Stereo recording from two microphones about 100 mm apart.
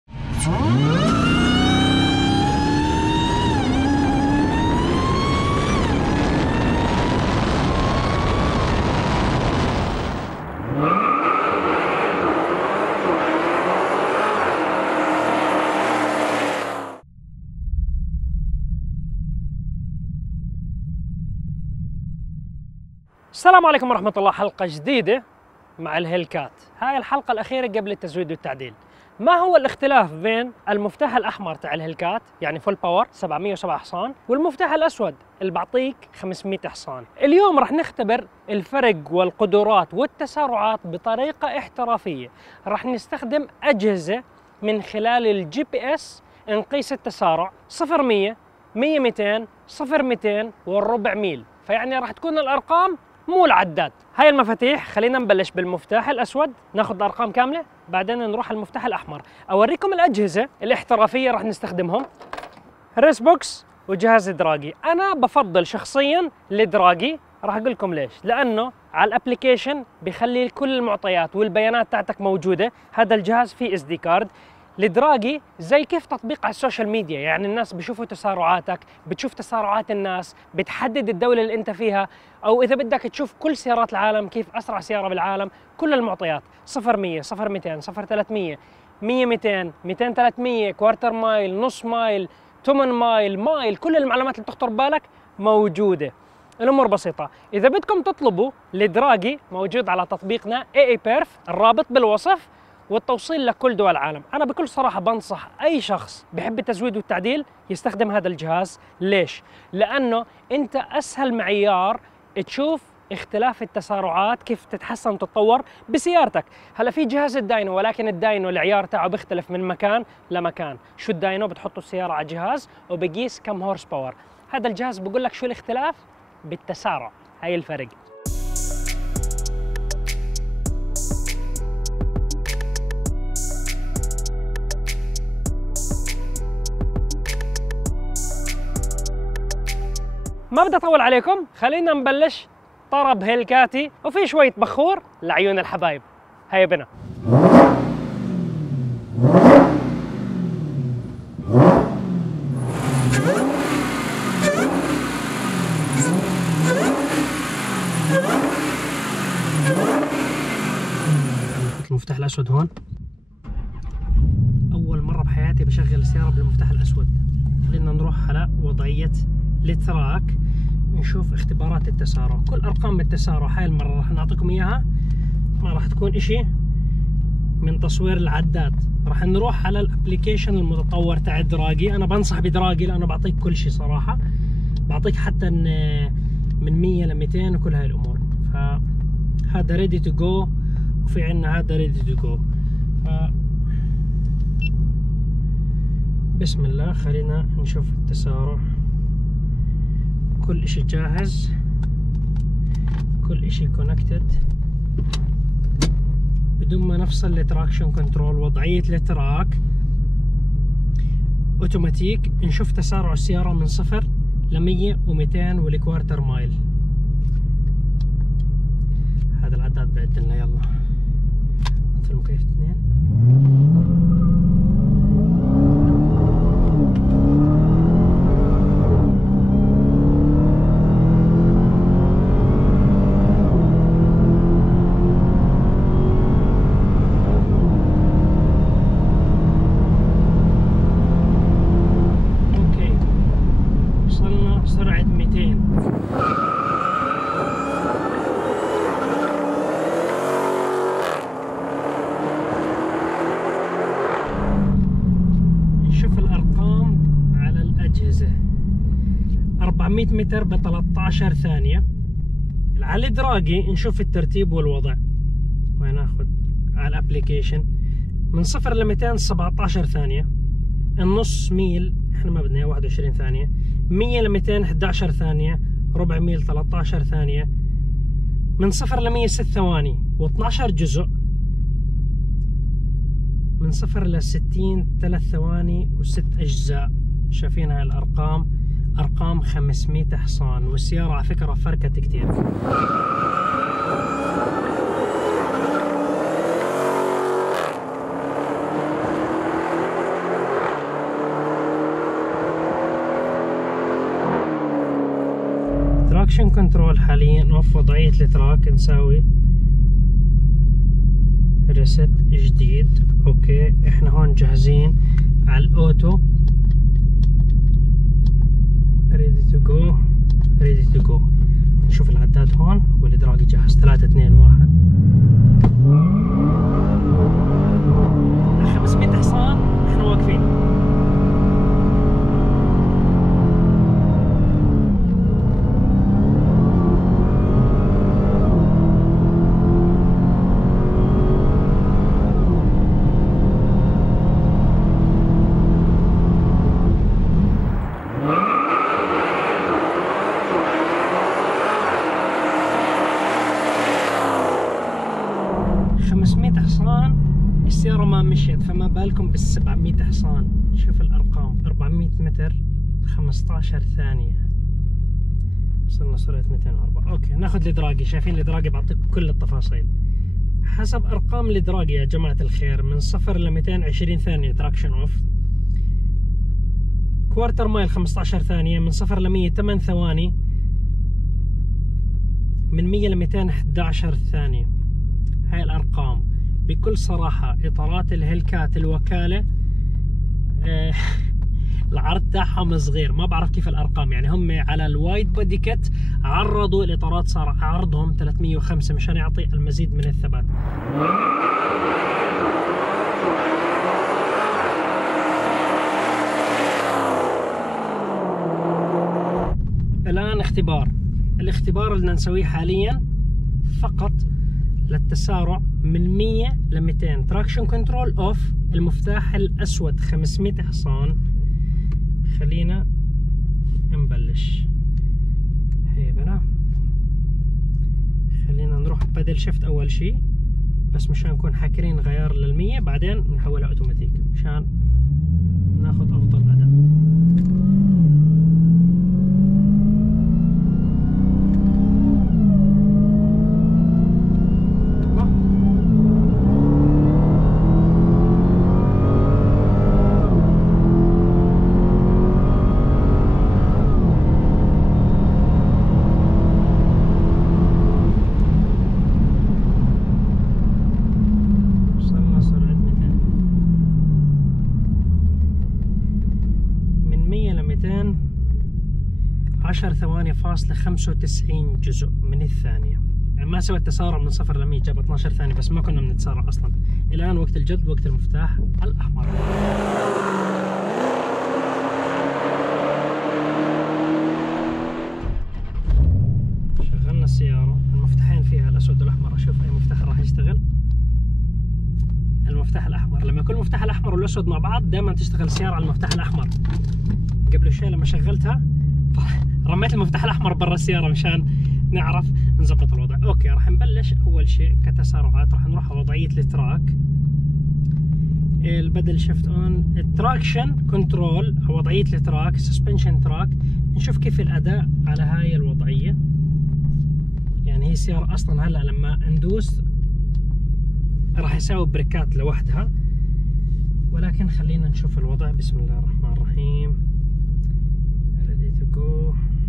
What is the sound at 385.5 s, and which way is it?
Speech, 10° right (ahead or behind).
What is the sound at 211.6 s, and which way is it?
Speech, 10° right (ahead or behind).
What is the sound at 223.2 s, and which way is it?
Car, 10° right (ahead or behind).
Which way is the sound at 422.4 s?
5° right (ahead or behind).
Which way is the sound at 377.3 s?
5° right (ahead or behind).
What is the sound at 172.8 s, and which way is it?
Speech, 10° right (ahead or behind).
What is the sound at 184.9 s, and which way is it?
Speech, 10° right (ahead or behind).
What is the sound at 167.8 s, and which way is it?
Speech, 10° right (ahead or behind).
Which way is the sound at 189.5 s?
5° right (ahead or behind).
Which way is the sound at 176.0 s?
Centre (ahead or behind).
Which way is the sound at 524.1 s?
10° right (ahead or behind).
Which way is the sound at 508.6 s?
5° right (ahead or behind).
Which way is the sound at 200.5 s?
10° right (ahead or behind).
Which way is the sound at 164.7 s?
10° right (ahead or behind).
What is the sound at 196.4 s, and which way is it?
Speech, 10° right (ahead or behind).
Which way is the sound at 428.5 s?
10° right (ahead or behind).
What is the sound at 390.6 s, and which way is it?
Speech, 5° right (ahead or behind).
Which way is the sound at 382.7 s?
10° right (ahead or behind).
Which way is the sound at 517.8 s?
10° right (ahead or behind).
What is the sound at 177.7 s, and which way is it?
Speech, 10° right (ahead or behind).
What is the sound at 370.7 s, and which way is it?
Speech, 10° right (ahead or behind).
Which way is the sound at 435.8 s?
10° right (ahead or behind).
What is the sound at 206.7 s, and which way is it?
Speech, 5° right (ahead or behind).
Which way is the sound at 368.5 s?
10° right (ahead or behind).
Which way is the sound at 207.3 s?
10° right (ahead or behind).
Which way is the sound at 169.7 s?
10° right (ahead or behind).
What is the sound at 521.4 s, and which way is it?
Speech, 5° right (ahead or behind).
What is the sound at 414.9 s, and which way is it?
Speech, 5° right (ahead or behind).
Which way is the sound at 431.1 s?
10° right (ahead or behind).